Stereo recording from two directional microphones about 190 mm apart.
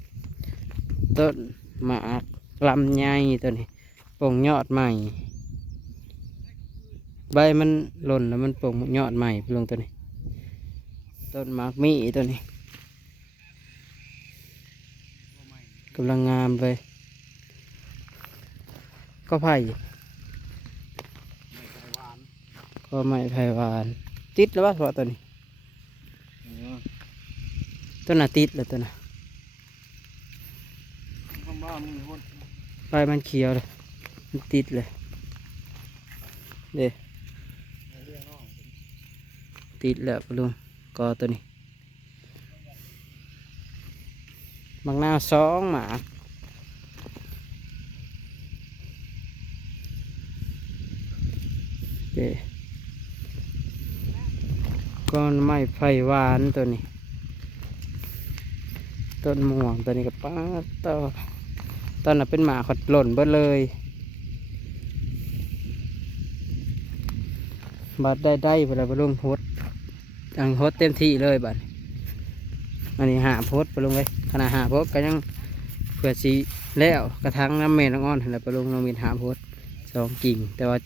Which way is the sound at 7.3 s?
Centre (ahead or behind).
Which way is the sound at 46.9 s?
Centre (ahead or behind).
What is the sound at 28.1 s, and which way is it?
Speech, 5° left (ahead or behind).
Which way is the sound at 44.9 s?
10° left (ahead or behind).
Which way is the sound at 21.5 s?
10° right (ahead or behind).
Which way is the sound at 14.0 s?
55° left (ahead or behind).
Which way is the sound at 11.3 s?
Centre (ahead or behind).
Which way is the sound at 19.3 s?
15° left (ahead or behind).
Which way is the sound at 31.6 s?
5° left (ahead or behind).